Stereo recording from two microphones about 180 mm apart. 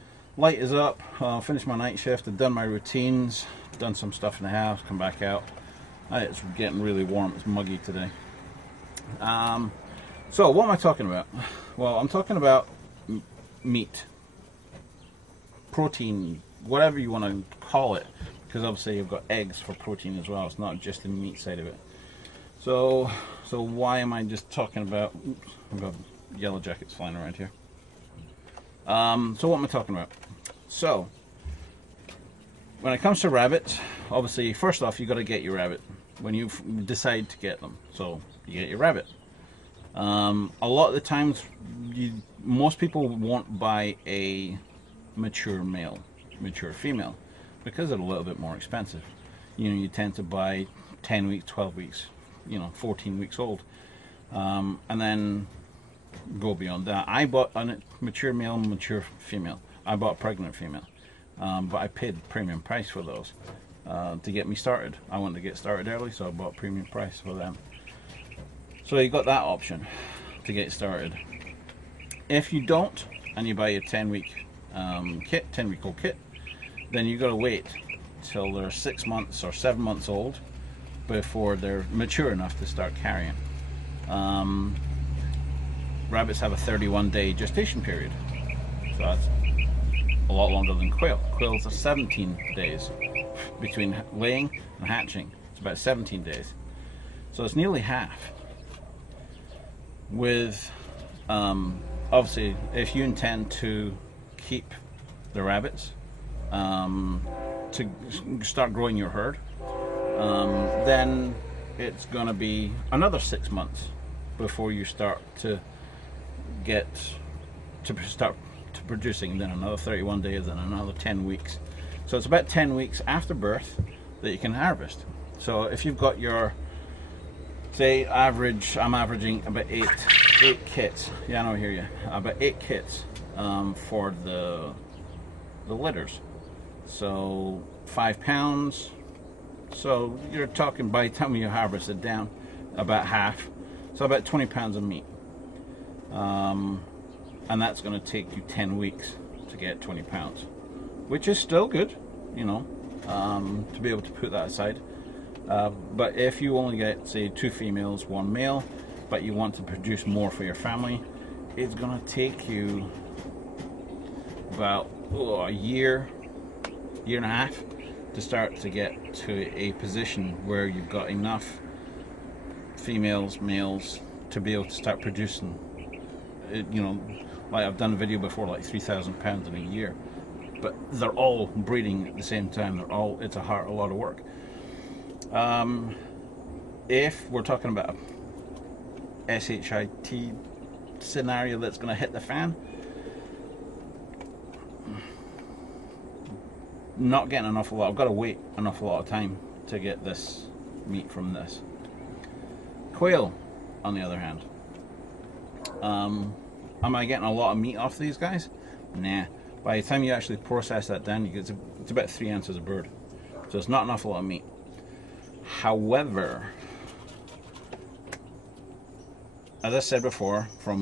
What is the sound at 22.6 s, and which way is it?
Speech, 15° right (ahead or behind).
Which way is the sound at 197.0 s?
10° right (ahead or behind).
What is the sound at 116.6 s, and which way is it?
Speech, 10° right (ahead or behind).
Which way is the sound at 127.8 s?
10° right (ahead or behind).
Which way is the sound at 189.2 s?
5° right (ahead or behind).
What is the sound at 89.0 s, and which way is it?
Speech, 10° right (ahead or behind).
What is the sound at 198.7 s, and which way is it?
Speech, 5° right (ahead or behind).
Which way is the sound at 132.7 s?
10° right (ahead or behind).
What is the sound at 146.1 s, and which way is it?
A man's voice, 10° right (ahead or behind).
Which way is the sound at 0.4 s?
15° right (ahead or behind).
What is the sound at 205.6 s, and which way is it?
Speech, 5° right (ahead or behind).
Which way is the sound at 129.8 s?
30° right (ahead or behind).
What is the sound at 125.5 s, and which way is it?
Speech, 15° right (ahead or behind).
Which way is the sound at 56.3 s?
10° right (ahead or behind).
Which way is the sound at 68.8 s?
10° right (ahead or behind).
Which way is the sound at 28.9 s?
10° right (ahead or behind).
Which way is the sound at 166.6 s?
5° right (ahead or behind).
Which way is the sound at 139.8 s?
10° right (ahead or behind).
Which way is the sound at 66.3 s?
10° right (ahead or behind).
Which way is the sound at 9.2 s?
15° right (ahead or behind).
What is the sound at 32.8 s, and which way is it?
Speech, 10° right (ahead or behind).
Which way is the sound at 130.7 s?
10° right (ahead or behind).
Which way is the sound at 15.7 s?
15° right (ahead or behind).